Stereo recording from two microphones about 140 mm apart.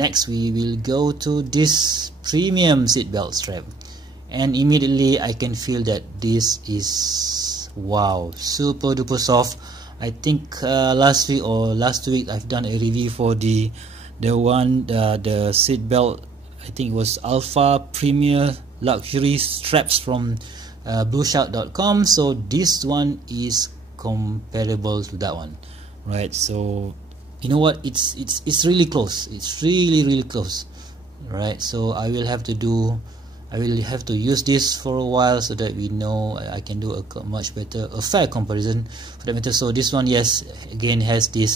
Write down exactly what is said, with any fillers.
Next we will go to this premium seatbelt strap, and immediately I can feel that this is wow, super duper soft. I think uh, last week or last week I've done a review for the the one uh, the seatbelt. I think it was Alpha Premier Luxury straps from uh, blue shark dot com. So this one is comparable to that one, right? So you know what, it's it's it's really close. It's really really close, right? So I will have to do I will have to use this for a while so that we know I can do a much better, a fair comparison for that matter. So this one, yes, again has this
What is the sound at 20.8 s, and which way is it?
Speech, 25° right (ahead or behind).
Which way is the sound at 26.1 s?
50° right (ahead or behind).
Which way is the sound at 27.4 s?
35° right (ahead or behind).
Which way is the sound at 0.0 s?
30° right (ahead or behind).